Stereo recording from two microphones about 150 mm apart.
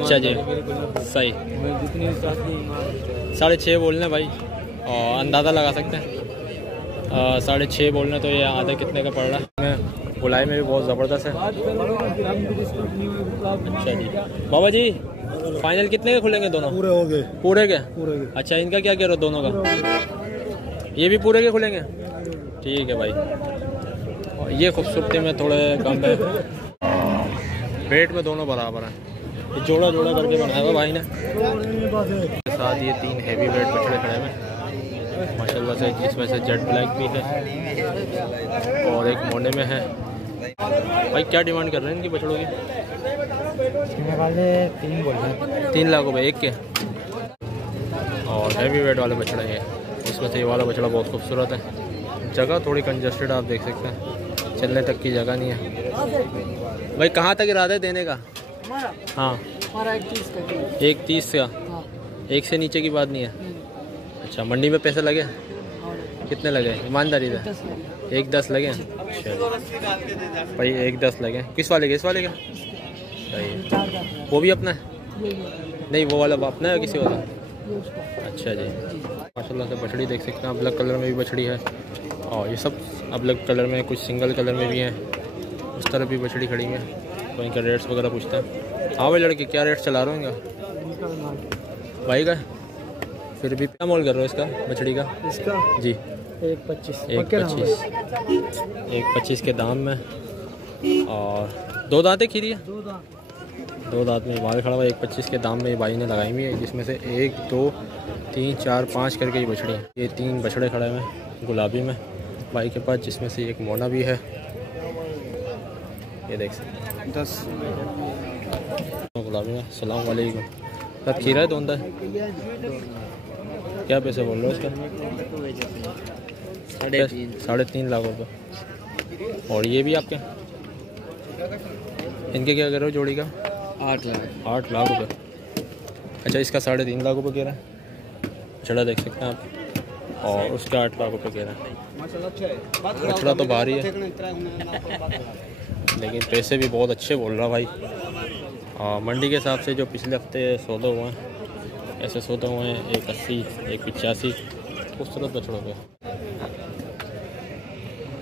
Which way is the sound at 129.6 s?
40° left (ahead or behind).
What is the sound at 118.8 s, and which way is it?
Speech, 35° left (ahead or behind).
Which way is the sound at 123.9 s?
40° left (ahead or behind).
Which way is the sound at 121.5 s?
40° left (ahead or behind).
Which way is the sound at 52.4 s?
15° left (ahead or behind).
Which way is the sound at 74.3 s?
25° left (ahead or behind).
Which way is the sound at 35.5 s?
30° left (ahead or behind).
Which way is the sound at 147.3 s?
20° left (ahead or behind).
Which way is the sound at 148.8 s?
10° left (ahead or behind).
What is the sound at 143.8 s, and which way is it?
A man's voice, 90° left.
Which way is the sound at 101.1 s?
40° left (ahead or behind).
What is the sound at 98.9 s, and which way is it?
Speech, 45° left (ahead or behind).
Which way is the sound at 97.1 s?
30° left (ahead or behind).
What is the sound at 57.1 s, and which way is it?
Speech, 25° left (ahead or behind).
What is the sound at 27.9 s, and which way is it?
Speech, 15° left (ahead or behind).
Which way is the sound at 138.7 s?
35° left (ahead or behind).